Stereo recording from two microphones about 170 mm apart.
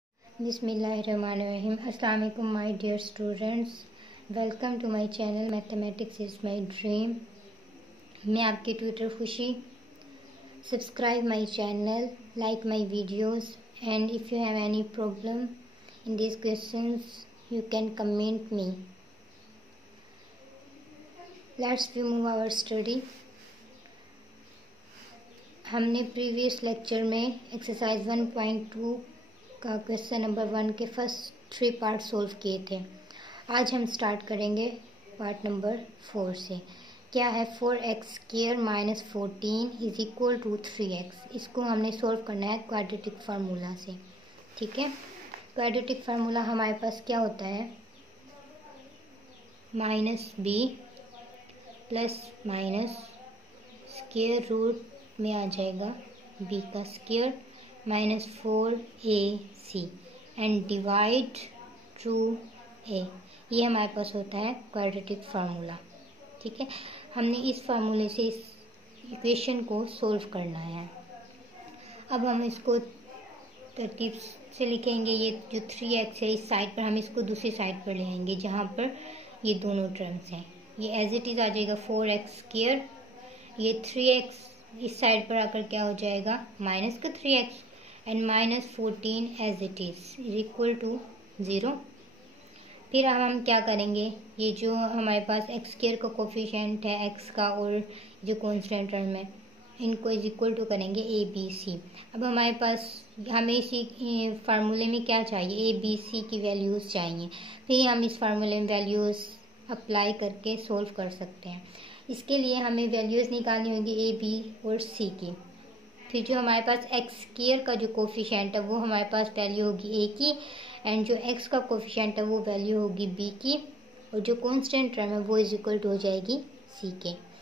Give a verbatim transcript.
Bismillahirrahmanirrahim. Assalamu alaikum my dear students. Welcome to my channel Mathematics is my dream. मैं आपकी tutor खुशी. Subscribe my channel, like my videos, and if you have any problem in these questions you can comment me. Let's move our study. हमने previous lecture में exercise one point two का question number one के first three part solve किए थे. आज हम start करेंगे part number four से. क्या है? Four x square minus fourteen is equal to three x. इसको हमने सोल्व करना है क्वाड्रेटिक फार्मूला से. ठीक है, क्वाड्रेटिक फार्मूला हमारे पास क्या होता है? Minus B plus minus square root में आ जाएगा बी का square minus four A C and divide two ए. ये हमारे पास होता है क्वाड्रेटिक फार्मूला. ठीक है, हमने इस फार्मूले से इस इक्वेशन को सोल्व करना है. अब हम इसको तरतीब से लिखेंगे. ये जो थ्री एक्स है इस साइड पर, हम इसको दूसरी साइड पर ले आएंगे जहाँ पर ये दोनों टर्म्स हैं. ये एज इट इज़ आ जाएगा फोर एक्स स्क्वायर. ये थ्री एक्स इस साइड पर आकर क्या हो जाएगा? माइनस का three x and minus fourteen as it is is equal to zero. फिर अब हम क्या करेंगे? ये जो हमारे पास एक्स स्क्वायर का कोफिशिएंट है एक्स का और जो कांस्टेंट टर्म है इनको इज इक्वल टू करेंगे ए बी सी. अब हमारे पास हमें इसी फार्मूले में क्या चाहिए? ए बी सी की वैल्यूज़ चाहिए. फिर हम इस फार्मूले में वैल्यूज़ अप्लाई करके सोल्व कर सकते हैं. इसके लिए हमें वैल्यूज़ निकालनी होगी ए बी और सी की. फिर जो हमारे पास एक्स स्क्वायर का जो कोफिशिएंट है वो हमारे पास वैल्यू होगी ए की एंड जो एक्स का कोफिशिएंट है वो वैल्यू होगी बी की और जो कांस्टेंट टर्म है वो इज इक्वल टू हो जाएगी सी के.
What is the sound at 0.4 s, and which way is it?
A woman's voice, 25° right (ahead or behind).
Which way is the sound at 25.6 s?
30° right (ahead or behind).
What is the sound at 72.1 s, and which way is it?
A woman's voice, 40° right (ahead or behind).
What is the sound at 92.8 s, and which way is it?
A woman's voice, 40° right (ahead or behind).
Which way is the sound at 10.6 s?
30° right (ahead or behind).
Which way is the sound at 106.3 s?
30° right (ahead or behind).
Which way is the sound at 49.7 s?
35° right (ahead or behind).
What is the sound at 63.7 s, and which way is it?
A woman's voice, 35° right (ahead or behind).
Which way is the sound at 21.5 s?
25° right (ahead or behind).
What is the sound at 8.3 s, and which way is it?
A woman's voice, 30° right (ahead or behind).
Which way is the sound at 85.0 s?
40° right (ahead or behind).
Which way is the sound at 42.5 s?
25° right (ahead or behind).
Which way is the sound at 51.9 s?
35° right (ahead or behind).